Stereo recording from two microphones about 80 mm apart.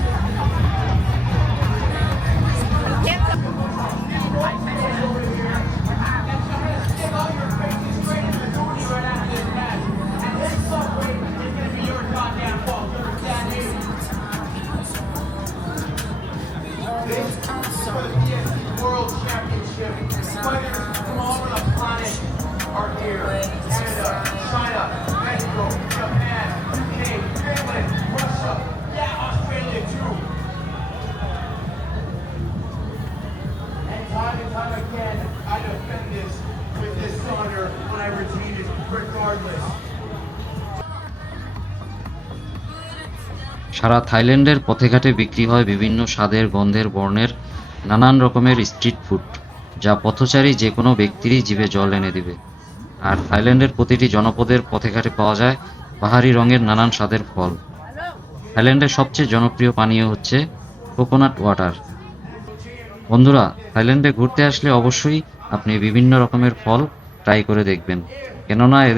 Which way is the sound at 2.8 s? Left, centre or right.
Right.